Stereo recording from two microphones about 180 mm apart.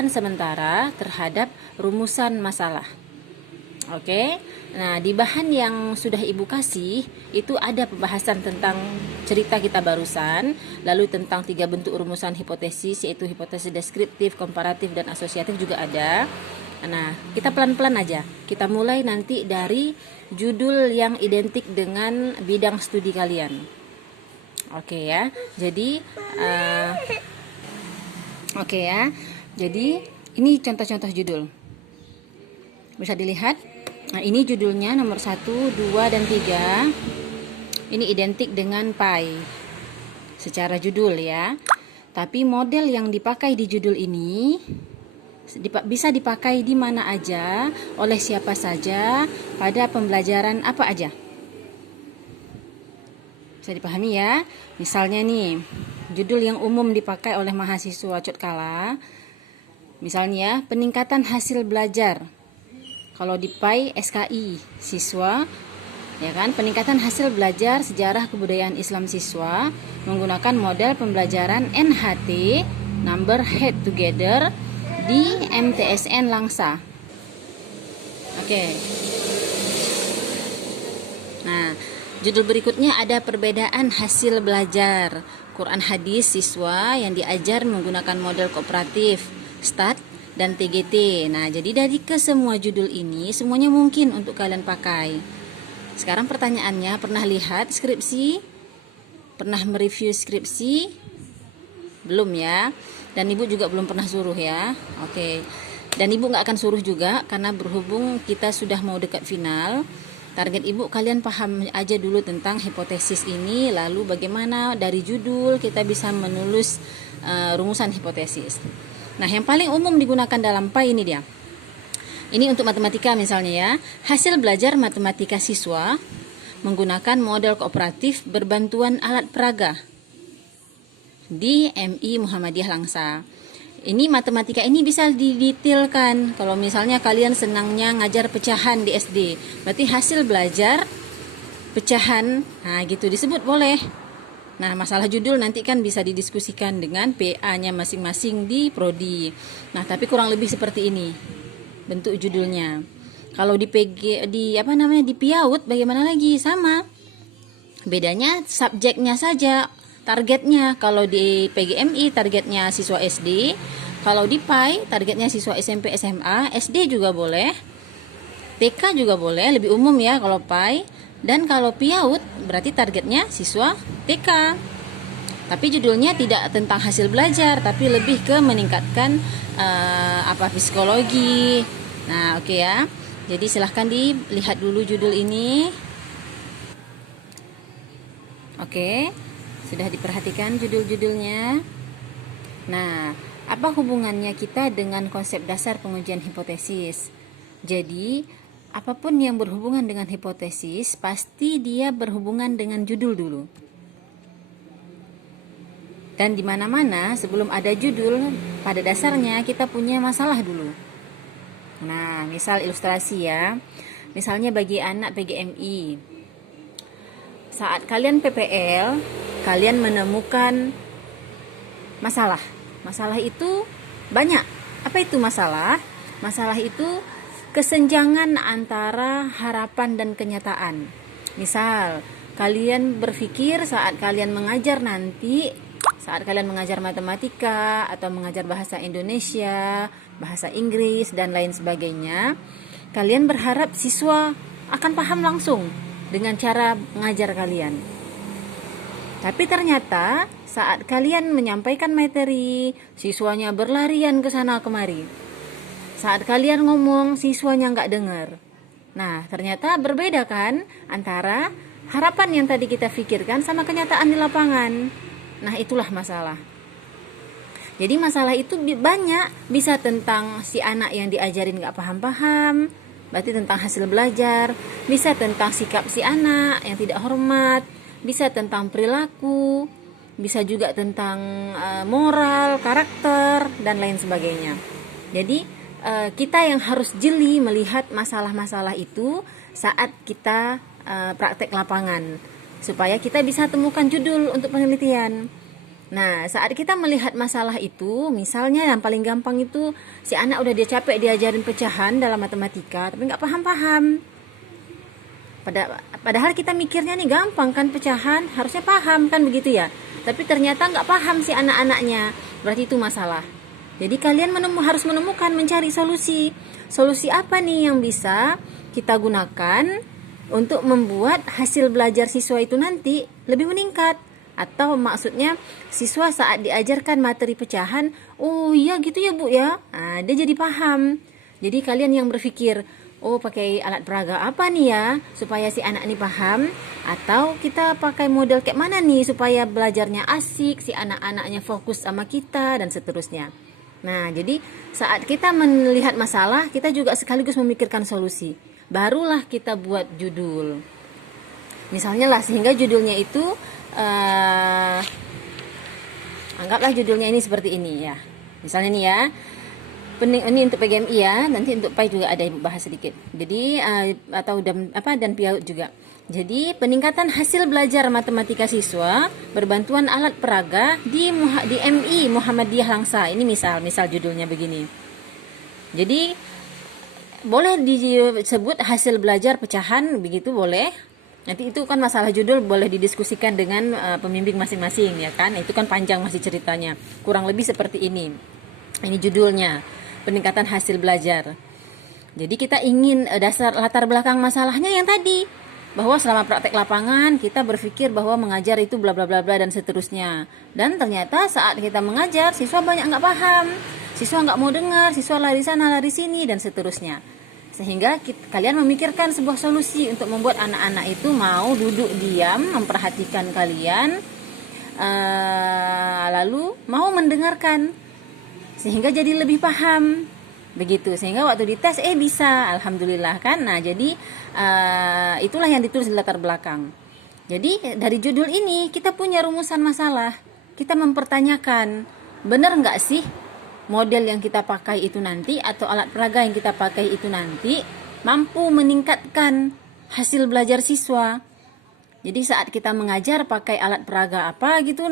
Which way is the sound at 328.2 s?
5° right (ahead or behind).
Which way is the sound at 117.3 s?
25° right (ahead or behind).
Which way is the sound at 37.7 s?
20° right (ahead or behind).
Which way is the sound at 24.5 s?
25° right (ahead or behind).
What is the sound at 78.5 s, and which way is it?
A woman's voice, 25° right (ahead or behind).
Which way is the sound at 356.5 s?
20° right (ahead or behind).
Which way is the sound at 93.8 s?
25° right (ahead or behind).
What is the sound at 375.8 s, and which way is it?
A woman's voice, 30° right (ahead or behind).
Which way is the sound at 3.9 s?
20° right (ahead or behind).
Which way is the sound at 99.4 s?
25° right (ahead or behind).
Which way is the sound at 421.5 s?
15° right (ahead or behind).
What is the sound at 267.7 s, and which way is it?
A woman's voice, 10° right (ahead or behind).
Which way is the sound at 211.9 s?
20° right (ahead or behind).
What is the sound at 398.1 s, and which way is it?
A woman's voice, 20° right (ahead or behind).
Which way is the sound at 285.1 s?
10° right (ahead or behind).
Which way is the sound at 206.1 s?
20° right (ahead or behind).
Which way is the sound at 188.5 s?
20° right (ahead or behind).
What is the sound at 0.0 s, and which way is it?
Speech, 15° right (ahead or behind).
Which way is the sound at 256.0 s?
10° right (ahead or behind).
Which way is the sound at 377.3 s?
20° right (ahead or behind).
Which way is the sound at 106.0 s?
25° right (ahead or behind).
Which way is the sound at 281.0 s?
5° right (ahead or behind).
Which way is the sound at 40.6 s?
25° right (ahead or behind).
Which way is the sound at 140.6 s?
30° right (ahead or behind).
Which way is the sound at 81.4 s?
25° right (ahead or behind).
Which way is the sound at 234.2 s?
10° right (ahead or behind).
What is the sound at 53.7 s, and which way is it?
A woman's voice, 25° right (ahead or behind).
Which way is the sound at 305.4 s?
15° right (ahead or behind).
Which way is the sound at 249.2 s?
15° right (ahead or behind).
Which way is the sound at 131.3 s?
30° right (ahead or behind).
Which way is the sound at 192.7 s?
20° right (ahead or behind).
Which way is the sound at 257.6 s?
15° right (ahead or behind).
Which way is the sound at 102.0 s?
25° right (ahead or behind).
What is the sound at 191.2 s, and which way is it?
A woman's voice, 20° right (ahead or behind).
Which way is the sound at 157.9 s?
25° right (ahead or behind).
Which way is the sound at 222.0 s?
15° right (ahead or behind).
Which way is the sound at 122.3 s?
20° right (ahead or behind).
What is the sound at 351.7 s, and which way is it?
A woman's voice, 15° right (ahead or behind).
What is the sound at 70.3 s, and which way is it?
A woman's voice, 15° right (ahead or behind).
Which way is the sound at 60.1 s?
20° right (ahead or behind).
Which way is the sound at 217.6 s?
10° right (ahead or behind).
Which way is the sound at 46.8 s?
20° right (ahead or behind).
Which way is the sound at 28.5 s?
15° right (ahead or behind).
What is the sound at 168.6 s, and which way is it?
A woman's voice, 25° right (ahead or behind).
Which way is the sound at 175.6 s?
25° right (ahead or behind).